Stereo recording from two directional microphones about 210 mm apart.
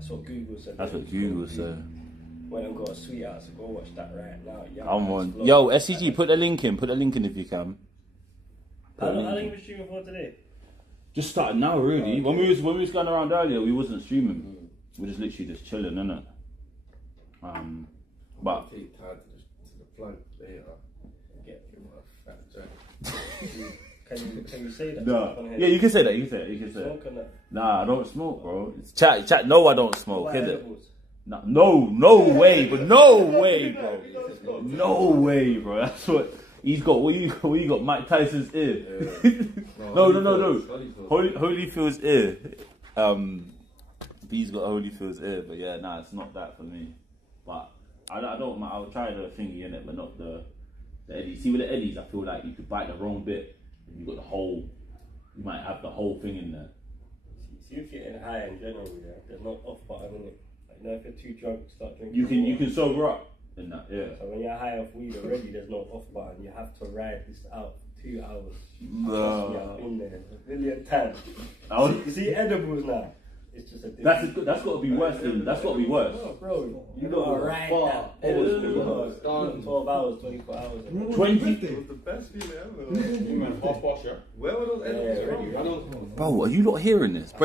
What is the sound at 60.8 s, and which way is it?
A man's voice, 5° right (ahead or behind).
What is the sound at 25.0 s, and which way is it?
A man's voice, 10° right (ahead or behind).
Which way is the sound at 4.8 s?
15° right (ahead or behind).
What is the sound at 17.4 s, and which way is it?
Speech, 10° right (ahead or behind).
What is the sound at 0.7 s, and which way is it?
A man's voice, 10° right (ahead or behind).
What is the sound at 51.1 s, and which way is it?
A man's voice, 15° right (ahead or behind).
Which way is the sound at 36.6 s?
20° right (ahead or behind).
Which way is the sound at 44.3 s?
20° right (ahead or behind).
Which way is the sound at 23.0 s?
20° right (ahead or behind).